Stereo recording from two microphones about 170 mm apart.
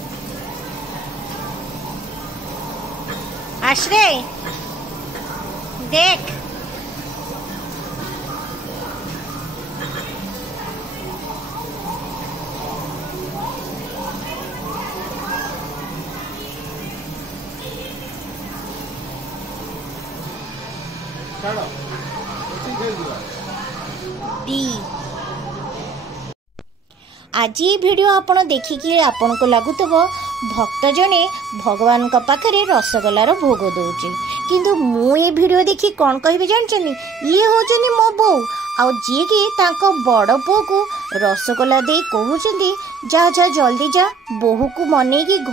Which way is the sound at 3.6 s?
Centre (ahead or behind).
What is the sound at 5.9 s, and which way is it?
Speech, centre (ahead or behind).